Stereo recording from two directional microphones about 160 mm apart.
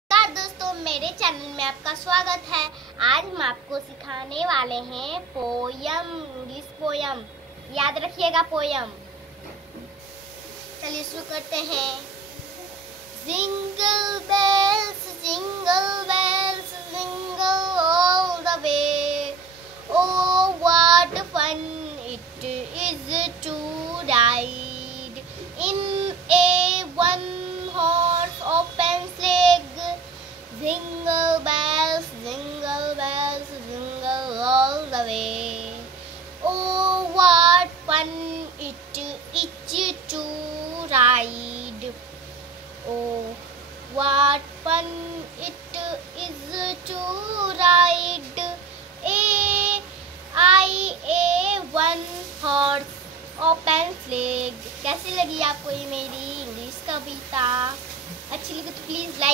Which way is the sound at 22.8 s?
5° right (ahead or behind).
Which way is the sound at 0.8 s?
Centre (ahead or behind).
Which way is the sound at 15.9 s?
30° right (ahead or behind).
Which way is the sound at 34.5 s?
5° right (ahead or behind).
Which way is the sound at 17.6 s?
5° right (ahead or behind).